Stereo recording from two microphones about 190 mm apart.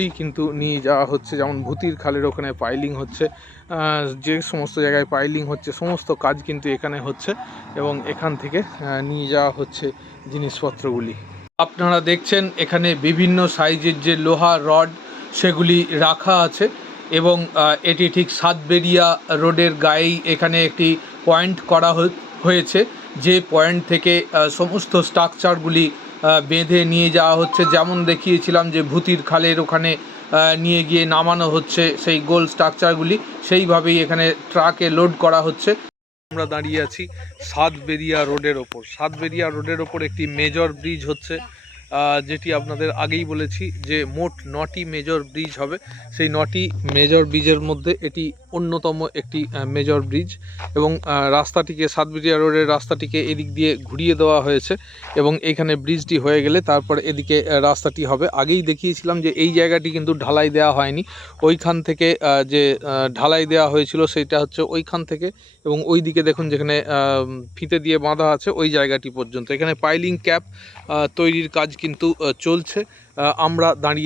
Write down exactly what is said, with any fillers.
কিন্তু নিয়ে যাওয়া হচ্ছে। যেমন ভূতির খালের ওখানে পাইলিং হচ্ছে, যে সমস্ত জায়গায় পাইলিং হচ্ছে সমস্ত কাজ কিন্তু এখানে হচ্ছে এবং এখান থেকে নিয়ে যাওয়া হচ্ছে জিনিসপত্রগুলি। আপনারা দেখছেন এখানে বিভিন্ন সাইজের যে লোহা রড সেগুলি রাখা আছে এবং এটি ঠিক সাতবেরিয়া রোডের গায়েই এখানে একটি পয়েন্ট করা হয়েছে, যে পয়েন্ট থেকে সমস্ত স্ট্রাকচারগুলি বেঁধে নিয়ে যাওয়া হচ্ছে। যেমন দেখিয়েছিলাম যে ভূতির খালের ওখানে নিয়ে গিয়ে নামানো হচ্ছে সেই গোল স্ট্রাকচারগুলি, সেইভাবেই এখানে ট্রাকে লোড করা হচ্ছে। আমরা দাঁড়িয়ে আছি সাতবেরিয়া রোডের ওপর। সাতবেরিয়া রোডের ওপর একটি মেজর ব্রিজ হচ্ছে, যেটি আপনাদের আগেই বলেছি যে মোট নটি মেজর ব্রিজ হবে। সেই নটি মেজর ব্রিজের মধ্যে এটি অন্যতম একটি মেজর ব্রিজ এবং রাস্তাটিকে সাতবেরিয়া রোডের রাস্তাটিকে এদিক দিয়ে ঘুরিয়ে দেওয়া হয়েছে এবং এইখানে ব্রিজটি হয়ে গেলে তারপর এদিকে রাস্তাটি হবে। আগেই দেখিয়েছিলাম যে এই জায়গাটি কিন্তু ঢালাই দেওয়া হয়নি, ওইখান থেকে যে ঢালাই দেওয়া হয়েছিল সেটা হচ্ছে ওইখান থেকে এবং ওই দিকে দেখুন যেখানে ফিতে দিয়ে বাঁধা আছে ওই জায়গাটি পর্যন্ত। এখানে পাইলিং ক্যাপ তৈরির কাজ কিন্তু চলছে। আমরা দাঁড়িয়ে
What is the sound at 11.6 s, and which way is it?
Speech, centre (ahead or behind).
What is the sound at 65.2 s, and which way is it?
A man's voice, 20° right (ahead or behind).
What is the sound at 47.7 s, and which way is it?
Speech, 20° right (ahead or behind).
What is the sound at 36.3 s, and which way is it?
Speech, centre (ahead or behind).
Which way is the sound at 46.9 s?
50° right (ahead or behind).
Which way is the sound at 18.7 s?
10° right (ahead or behind).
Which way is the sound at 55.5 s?
5° left (ahead or behind).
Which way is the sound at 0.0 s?
10° left (ahead or behind).